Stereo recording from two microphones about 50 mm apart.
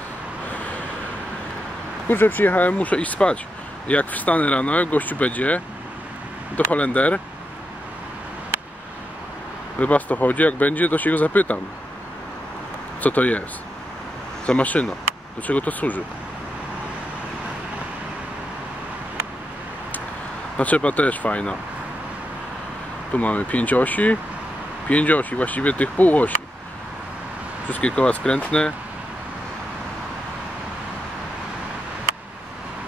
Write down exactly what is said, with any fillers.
Kurczę, przyjechałem, muszę iść spać. Jak wstanę rano, gościu będzie, to Holender. Chyba z to chodzi, jak będzie, to się go zapytam. Co to jest? Za maszyna? Do czego to służy? Naczepa też fajna. Tu mamy pięć osi. pięć osi, właściwie tych pół osi. Wszystkie koła skrętne.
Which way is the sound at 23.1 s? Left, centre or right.
Left.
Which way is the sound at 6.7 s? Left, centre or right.
Left.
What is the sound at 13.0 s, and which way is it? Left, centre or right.
Speech, left.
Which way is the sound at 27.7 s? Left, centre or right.
Left.